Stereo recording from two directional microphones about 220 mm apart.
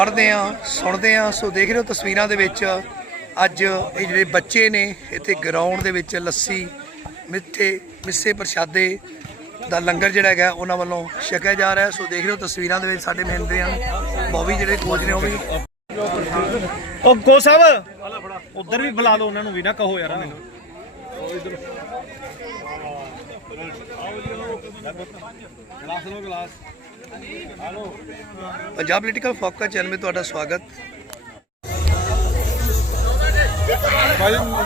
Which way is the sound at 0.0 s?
5° left (ahead or behind).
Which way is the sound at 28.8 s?
5° left (ahead or behind).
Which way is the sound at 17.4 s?
50° left (ahead or behind).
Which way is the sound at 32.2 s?
35° left (ahead or behind).